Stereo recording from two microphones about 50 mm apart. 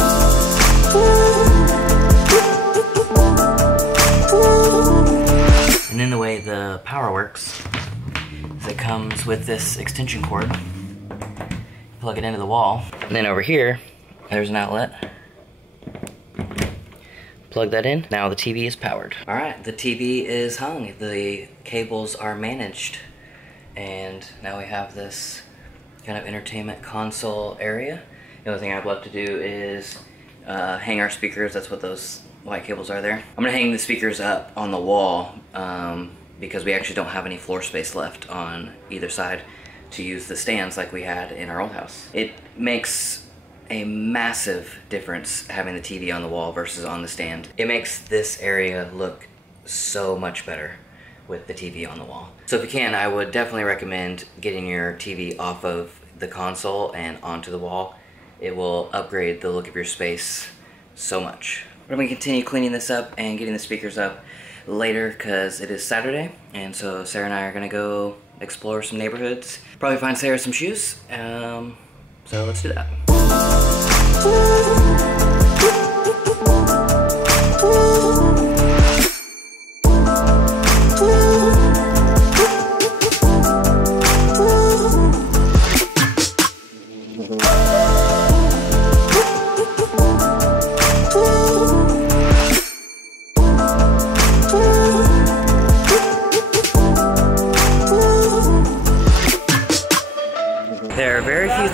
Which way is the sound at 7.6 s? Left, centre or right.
Centre.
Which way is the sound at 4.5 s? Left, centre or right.
Right.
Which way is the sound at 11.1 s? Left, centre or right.
Left.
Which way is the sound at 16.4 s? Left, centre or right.
Centre.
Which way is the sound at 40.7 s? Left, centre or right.
Centre.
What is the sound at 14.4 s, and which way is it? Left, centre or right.
Speech, centre.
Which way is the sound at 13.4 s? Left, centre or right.
Centre.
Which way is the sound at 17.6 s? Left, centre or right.
Right.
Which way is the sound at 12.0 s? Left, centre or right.
Centre.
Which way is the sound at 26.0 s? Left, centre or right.
Centre.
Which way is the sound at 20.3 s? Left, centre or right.
Centre.